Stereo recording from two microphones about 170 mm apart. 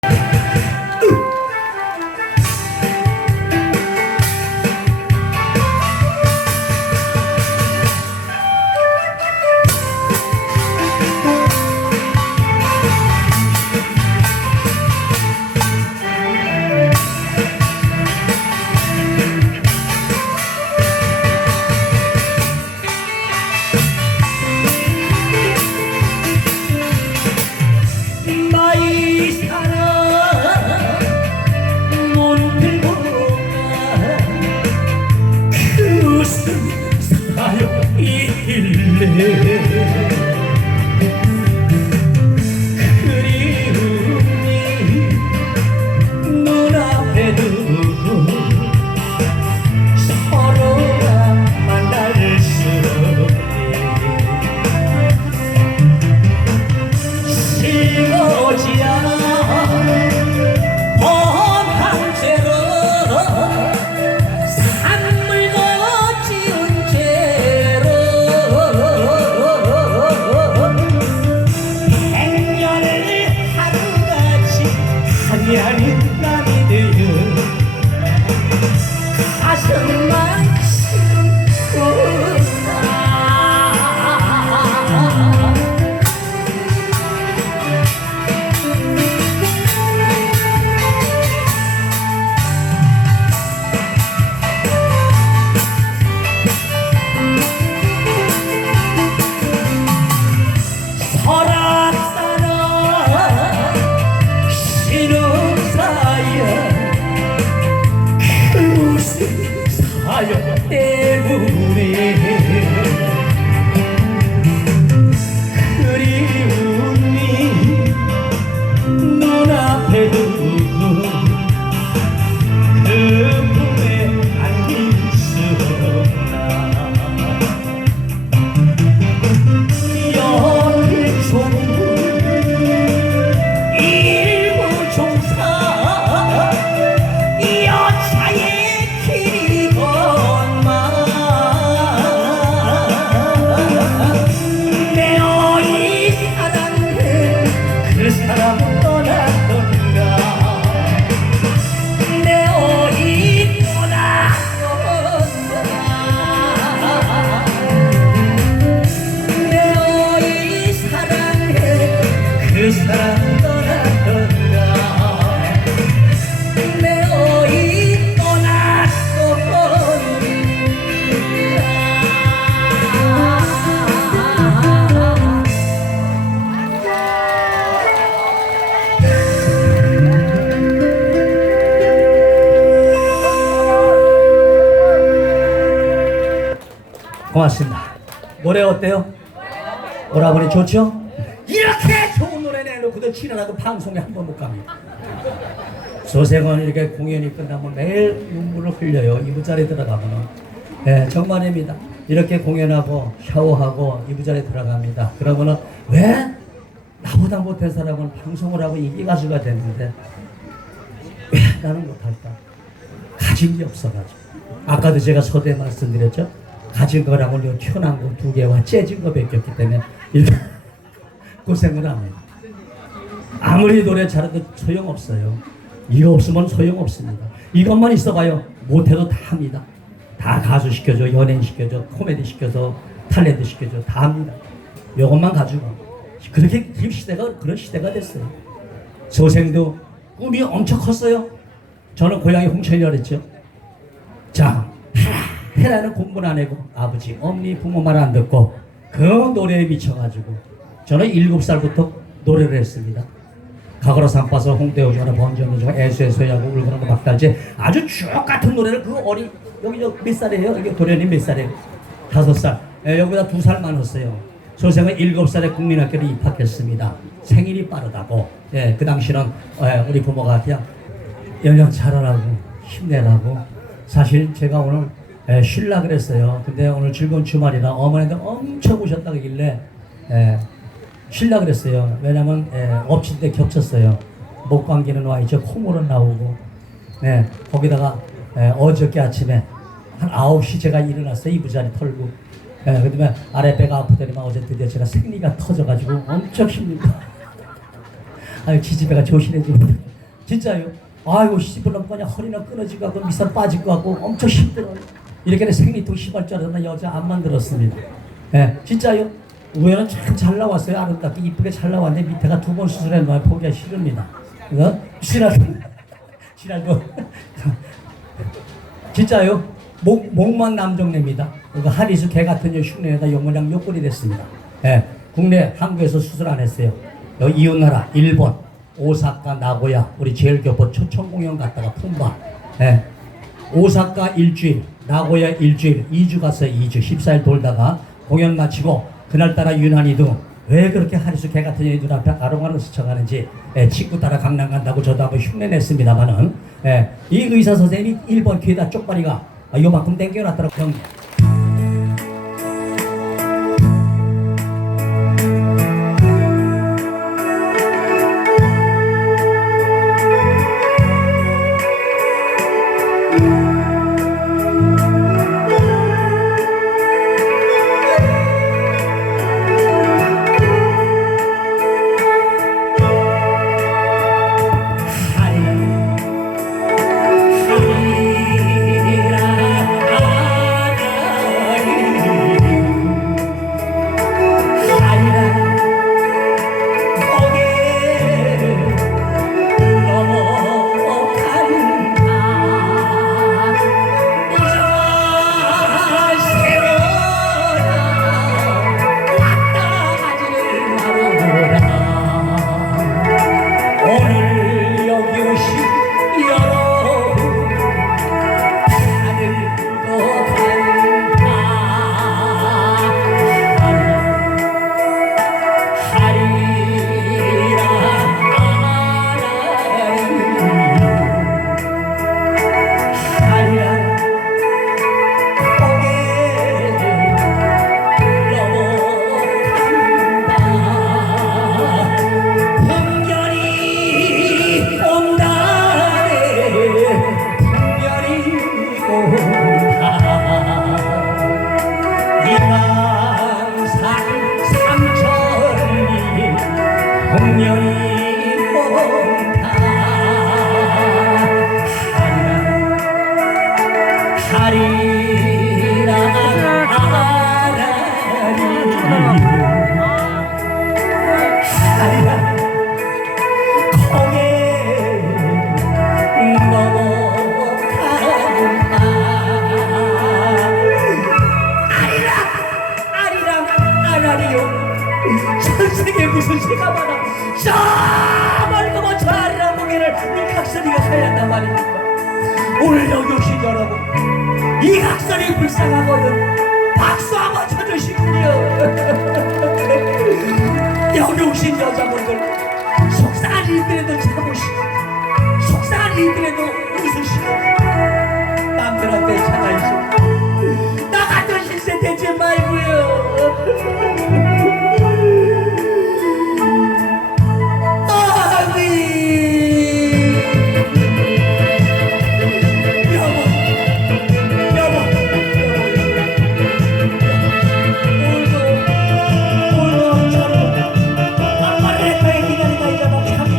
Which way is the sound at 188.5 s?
5° right (ahead or behind).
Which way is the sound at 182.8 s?
45° right (ahead or behind).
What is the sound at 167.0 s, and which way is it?
Music, 65° right (ahead or behind).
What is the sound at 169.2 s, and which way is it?
Music, 70° right (ahead or behind).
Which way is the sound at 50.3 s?
50° right (ahead or behind).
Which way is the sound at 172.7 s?
Centre (ahead or behind).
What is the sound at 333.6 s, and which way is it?
A man's voice, 50° right (ahead or behind).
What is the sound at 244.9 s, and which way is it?
A woman's voice, 65° right (ahead or behind).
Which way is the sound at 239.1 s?
65° right (ahead or behind).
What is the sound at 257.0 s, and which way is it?
A man's voice, 65° right (ahead or behind).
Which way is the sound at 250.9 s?
65° right (ahead or behind).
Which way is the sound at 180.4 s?
70° right (ahead or behind).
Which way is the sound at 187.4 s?
5° left (ahead or behind).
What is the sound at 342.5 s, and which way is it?
A man's voice, 50° right (ahead or behind).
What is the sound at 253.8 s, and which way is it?
A man's voice, 65° right (ahead or behind).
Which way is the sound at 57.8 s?
50° right (ahead or behind).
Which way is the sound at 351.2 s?
55° right (ahead or behind).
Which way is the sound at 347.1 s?
50° right (ahead or behind).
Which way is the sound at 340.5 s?
50° right (ahead or behind).